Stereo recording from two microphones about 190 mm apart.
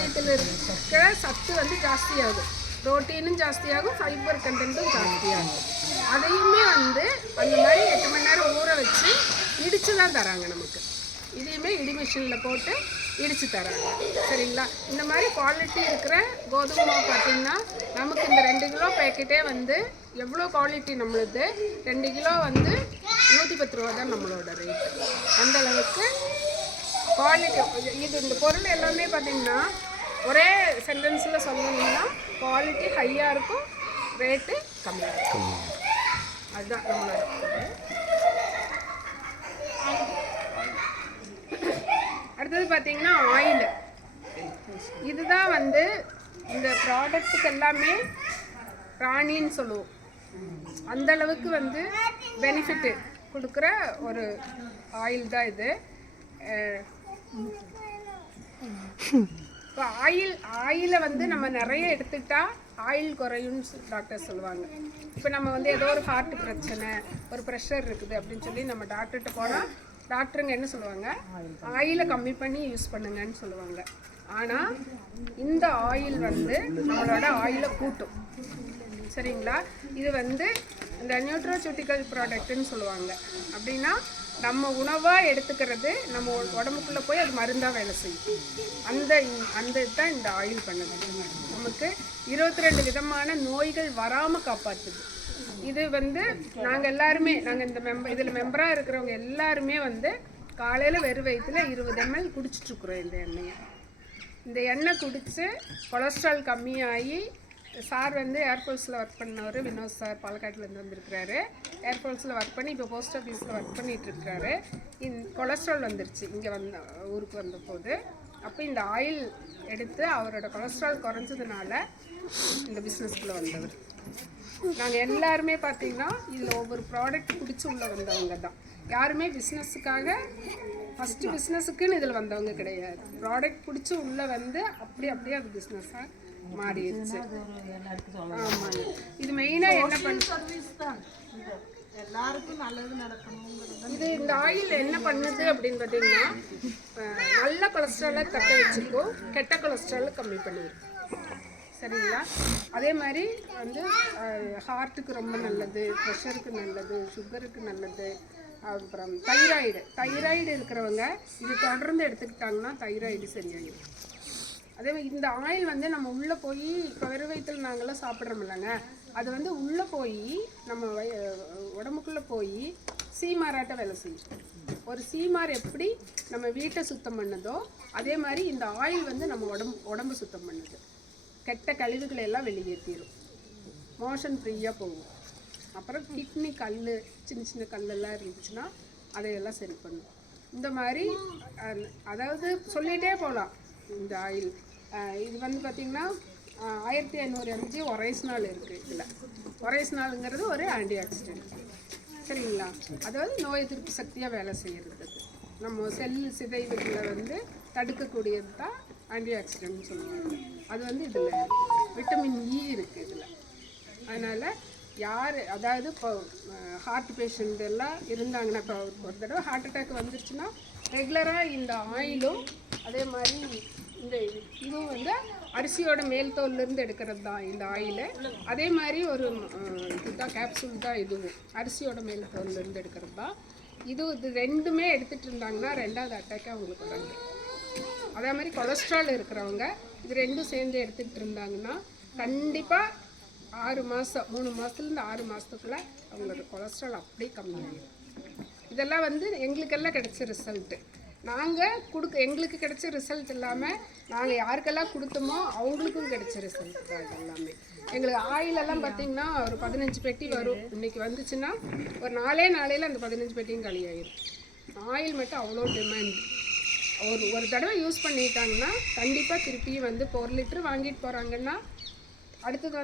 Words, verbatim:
இதில் இருக்கிற சத்து வந்து ஜாஸ்தியாகும், ப்ரோட்டீனும் ஜாஸ்தியாகும், ஃபைபர் கண்டென்ட்டும் ஜாஸ்தியாகும். அதையுமே வந்து அந்த மாதிரி எட்டு மணி நேரம் ஊற வச்சு இடித்து தான் தராங்க நமக்கு. இதையுமே இடி மிஷினில் போட்டு இடித்து தராங்க. சரிங்களா? இந்த மாதிரி குவாலிட்டி இருக்கிற கோதுமை மாவு பார்த்திங்கன்னா நமக்கு இந்த ரெண்டு கிலோ பேக்கெட்டே வந்து எவ்வளோ குவாலிட்டி நம்மளுது, ரெண்டு கிலோ வந்து நூற்றி பத்து ரூபா தான் நம்மளோட ரேட்டு. அந்தளவுக்கு குவாலிட்டி. இது இந்த பொருள் எல்லாமே பார்த்திங்கன்னா ஒரே சென்டென்ஸில் சொல்லணும்னா குவாலிட்டி ஹையாக இருக்கும், ரேட்டு கம்மியாக இருக்கும். அதுதான் நம்மளோட. அடுத்தது பார்த்திங்கன்னா ஆயில். இதுதான் வந்து இந்த ப்ராடக்ட்டுக்கு எல்லாமே ராணின்னு சொல்லுவோம். அந்தளவுக்கு வந்து பெனிஃபிட்டு கொடுக்குற ஒரு ஆயில் தான் இது. இப்போ ஆயில் ஆயிலை வந்து நம்ம நிறைய எடுத்துக்கிட்டால் ஆயில் குறையும்னு டாக்டர் சொல்லுவாங்க. இப்போ நம்ம வந்து ஏதோ ஒரு ஹார்ட் பிரச்சனை, ஒரு ப்ரெஷர் இருக்குது அப்படின்னு சொல்லி நம்ம டாக்டர்கிட்ட போனால் டாக்டருங்க என்ன சொல்லுவாங்க, ஆயிலை கம்மி பண்ணி யூஸ் பண்ணுங்கன்னு சொல்லுவாங்க. ஆனால் இந்த ஆயில் வந்து நம்மளோட ஆயிலை கூட்டும். சரிங்களா? இது வந்து இந்த நியூட்ரோசூட்டிக்கல் ப்ராடக்ட்டுன்னு சொல்லுவாங்க. அப்படின்னா நம்ம உணவாக எடுத்துக்கிறது நம்ம உடம்புக்குள்ளே போய் அது மருந்தாக வேலை செய்யும். அந்த அந்த இதுதான் இந்த ஆயில் பண்ணுது. நமக்கு இருபத்தி ரெண்டு விதமான நோய்கள் வராமல் காப்பாற்றுது. இது வந்து நாங்கள் எல்லாருமே, நாங்கள் இந்த மெம்பர் இதில் மெம்பராக இருக்கிறவங்க எல்லாருமே வந்து காலையில் வெறும் வயிற்றில் இருபது எம்எல் குடிச்சிட்ருக்குறோம் இந்த எண்ணெயை. இந்த எண்ணெய் குடித்து கொலஸ்ட்ரால் கம்மியாகி, சார் வந்து ஏர்ஃபோர்ஸில் ஒர்க் பண்ணவர், வினோத் சார் பாலக்காட்டிலேருந்து வந்திருக்கிறாரு. ஏர்ஃபோர்ஸில் ஒர்க் பண்ணி இப்போ போஸ்ட் ஆஃபீஸில் ஒர்க் பண்ணிகிட்ருக்கிறாரு. இந் கொலஸ்ட்ரால் வந்துருச்சு இங்கே வந்த ஊருக்கு வந்த போது. அப்போ இந்த ஆயில் எடுத்து அவரோட கொலஸ்ட்ரால் குறைஞ்சதுனால இந்த பிஸ்னஸ்க்குள்ளே வந்தவர். நாங்கள் எல்லாருமே பார்த்திங்கன்னா இதில் ஒவ்வொரு ப்ராடக்ட் பிடிச்சி உள்ளே வந்தவங்க தான். யாருமே பிஸ்னஸுக்காக ஃபஸ்ட்டு பிஸ்னஸுக்குன்னு இதில் வந்தவங்க கிடையாது. ப்ராடக்ட் பிடிச்சி உள்ளே வந்து அப்படி அப்படியே அது பிஸ்னஸாக மாறிடுச்சு. ஆமாங்க. இது மெயினாக என்ன பண்ண எல்லாருக்கும் நல்லது நடக்கணுங்கிறது. இது இந்த ஆயில் என்ன பண்ணுது அப்படின்னு பார்த்தீங்கன்னா நல்ல கொலஸ்ட்ராலை தக்க வச்சுக்கும், கெட்ட கொலஸ்ட்ராலை கம்மி பண்ணிடும். சரிங்களா? அதே மாதிரி வந்து ஹார்ட்டுக்கு ரொம்ப நல்லது, ப்ரெஷருக்கு நல்லது, சுகருக்கு நல்லது. அப்புறம் தைராய்டு தைராய்டு இருக்கிறவங்க இது தொடர்ந்து எடுத்துக்கிட்டாங்கன்னா தைராய்டு சரியாயிடும். அதே மாதிரி இந்த ஆயில் வந்து நம்ம உள்ளே போய் இப்போ வெறும் வயிற்றில் நாங்களாம் சாப்பிட்றோம் இல்லைங்க, அது வந்து உள்ளே போய் நம்ம உடம்புக்குள்ளே போய் சீமாராட்ட வேலை செய்யும். ஒரு சீமார் எப்படி நம்ம வீட்டை சுத்தம் பண்ணுதோ அதே மாதிரி இந்த ஆயில் வந்து நம்ம உடம்பு உடம்பு சுத்தம் பண்ணுது. கெட்ட கழிவுகளை எல்லாம் வெளியேற்றிடும், மோஷன் ஃப்ரீயாக போகும். அப்புறம் கிட்னி கல், சின்ன சின்ன கல்லெல்லாம் இருந்துச்சுன்னா அதையெல்லாம் சரி பண்ணும். இந்த மாதிரி அதாவது சொல்லிகிட்டே போகலாம். இந்த ஆயில் இது வந்து பார்த்திங்கன்னா ஆயிரத்தி ஐநூறு எம்ஜி ஒரைஸ்னால் இருக்குது. இதில் ஒரைஸ்னாலுங்கிறது ஒரு ஆன்டி ஆக்சிடென்ட். சரிங்களா? அதாவது நோய் எதிர்ப்பு சக்தியாக வேலை செய்கிறது. நம்ம செல் சிதைவுகளை வந்து தடுக்கக்கூடியது தான் ஆன்டி ஆக்சிடென்ட்னு சொல்லுவாங்க. அது வந்து இதில் இருக்குது. விட்டமின் இ இருக்குது இதில். அதனால் யார் அதாவது இப்போ ஹார்ட் பேஷண்ட் எல்லாம் இருந்தாங்கன்னா, இப்போ ஒரு தடவை ஹார்ட் அட்டாக் வந்துருச்சுன்னா ரெகுலராக இந்த ஆயிலும் அதே மாதிரி இந்த இதுவும் வந்து அரிசியோட மேல் தோல்லேருந்து எடுக்கிறது தான் இந்த ஆயில். அதே மாதிரி ஒரு இதுதான் கேப்சூல் தான் இதுவும் அரிசியோட மேல் தோல்லேருந்து எடுக்கிறது தான். இது இது ரெண்டுமே எடுத்துகிட்டு இருந்தாங்கன்னா ரெண்டாவது அட்டாக்கே அவங்களுக்கு வராங்க. அதே மாதிரி கொலஸ்ட்ரால் இருக்கிறவங்க இது ரெண்டும் சேர்ந்து எடுத்துகிட்டு இருந்தாங்கன்னா கண்டிப்பாக ஆறு மாதம் மூணு மாதத்துலேருந்து ஆறு மாதத்துக்குள்ளே அவங்களோட கொலஸ்ட்ரால் அப்படியே கம்மியாகிடும். இதெல்லாம் வந்து எங்களுக்கெல்லாம் கிடைச்ச ரிசல்ட்டு. நாங்கள் கொடுக்க எங்களுக்கு கிடைச்ச ரிசல்ட் இல்லாமல் நாங்கள் யாருக்கெல்லாம் கொடுத்தோமோ அவங்களுக்கும் கிடைச்ச ரிசல்ட் தான் இது எல்லாமே. எங்களுக்கு ஆயிலெல்லாம் பார்த்திங்கன்னா ஒரு பதினஞ்சு பெட்டி வரும். இன்றைக்கி வந்துச்சுன்னா ஒரு நாலே நாளையில் அந்த பதினஞ்சு பெட்டியும் காலியாகிடும். ஆயில் மட்டும் அவ்வளோ டிமாண்ட். ஒரு ஒரு தடவை யூஸ் பண்ணிட்டாங்கன்னா கண்டிப்பாக திருப்பியும் வந்து ஒரு லிட்டரு வாங்கிட்டு போகிறாங்கன்னா அடுத்தது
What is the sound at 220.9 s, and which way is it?
Speech, 10° right (ahead or behind).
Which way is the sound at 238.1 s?
Centre (ahead or behind).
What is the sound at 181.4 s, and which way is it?
Speech, 10° right (ahead or behind).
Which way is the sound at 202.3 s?
15° right (ahead or behind).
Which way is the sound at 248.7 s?
Centre (ahead or behind).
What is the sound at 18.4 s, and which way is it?
A child's voice, 5° right (ahead or behind).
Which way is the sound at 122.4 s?
25° left (ahead or behind).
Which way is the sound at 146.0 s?
65° right (ahead or behind).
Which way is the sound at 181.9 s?
10° right (ahead or behind).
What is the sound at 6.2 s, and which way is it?
A child's voice, 10° right (ahead or behind).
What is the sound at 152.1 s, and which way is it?
Speech, 10° right (ahead or behind).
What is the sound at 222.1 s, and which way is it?
Speech, 60° right (ahead or behind).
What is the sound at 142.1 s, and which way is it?
Speech, 15° left (ahead or behind).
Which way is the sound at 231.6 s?
Centre (ahead or behind).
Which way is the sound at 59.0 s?
Centre (ahead or behind).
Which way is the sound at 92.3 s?
5° right (ahead or behind).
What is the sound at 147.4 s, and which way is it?
Speech, 10° right (ahead or behind).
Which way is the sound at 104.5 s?
10° right (ahead or behind).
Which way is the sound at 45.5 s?
5° right (ahead or behind).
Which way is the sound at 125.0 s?
5° right (ahead or behind).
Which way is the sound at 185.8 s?
10° right (ahead or behind).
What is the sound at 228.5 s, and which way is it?
Speech, 5° right (ahead or behind).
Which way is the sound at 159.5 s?
10° right (ahead or behind).